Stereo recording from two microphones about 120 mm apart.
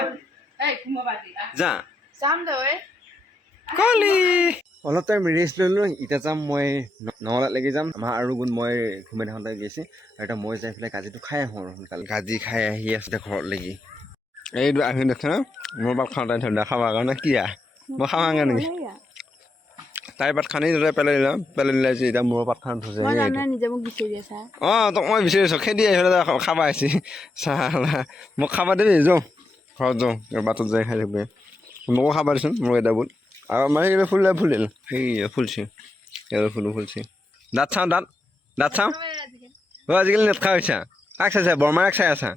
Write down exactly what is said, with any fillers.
যা কলি অলপ টাইম ৰেষ্ট লৈলোঁ এতিয়া যাম মই নঙলাত লাগি যাম আমাৰ আৰু গুণ মই ঘুমাই থাকোঁতে গৈছে আৰু এতিয়া মই যাই পেলাই গাজিটো খাই আহোঁ আৰু সোনকালে গাজি খাই আহি আছে ঘৰত লাগি এইটো আহি দেখে ন মোৰ বাপ খাওঁতে ঠাণ্ডা খাবৰ কাৰণে কিয়া মই খাওঁগৈ নেকি তাই পাত খানি ধৰে পেলাই দিলাম পেলাই দিলে এতিয়া মোৰ পাত খান থৈছে অঁ তোক মই বিচাৰি আছোঁ খেদি আহি খাব আহিছে চাহ মোক খাব দিবি যাওঁ ঘৰত যাওঁ বাটত যাই খাই থাকবে মোকো খাব দিছোন মোক এটা বুট আৰু মানে কিন্তু ফুল ফুল দিল সেই ফুলছি এবাৰ ফুলো ফুলছি দাঁত চাওঁ দাঁত দাঁত চাওঁ অ' আজিকালি নেট খোৱা হৈছা আগ চাইছা বৰমাৰাক চাই আছা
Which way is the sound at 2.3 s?
25° right (ahead or behind).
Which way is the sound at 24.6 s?
Centre (ahead or behind).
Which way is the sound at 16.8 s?
10° right (ahead or behind).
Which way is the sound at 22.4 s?
15° left (ahead or behind).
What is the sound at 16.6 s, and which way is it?
Speech, 20° right (ahead or behind).